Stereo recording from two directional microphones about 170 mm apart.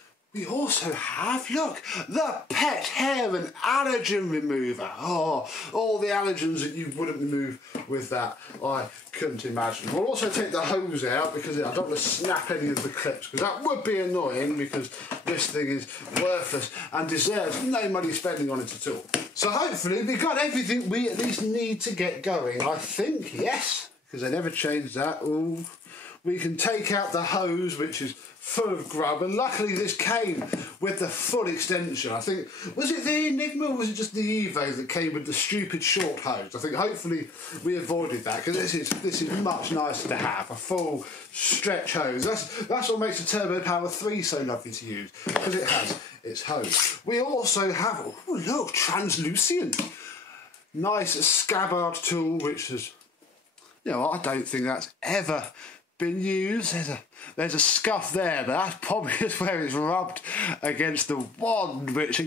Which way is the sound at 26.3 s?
10° left (ahead or behind).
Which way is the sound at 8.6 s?
10° left (ahead or behind).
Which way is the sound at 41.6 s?
15° left (ahead or behind).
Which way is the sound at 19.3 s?
20° left (ahead or behind).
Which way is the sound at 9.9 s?
5° left (ahead or behind).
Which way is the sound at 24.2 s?
10° left (ahead or behind).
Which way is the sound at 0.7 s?
10° left (ahead or behind).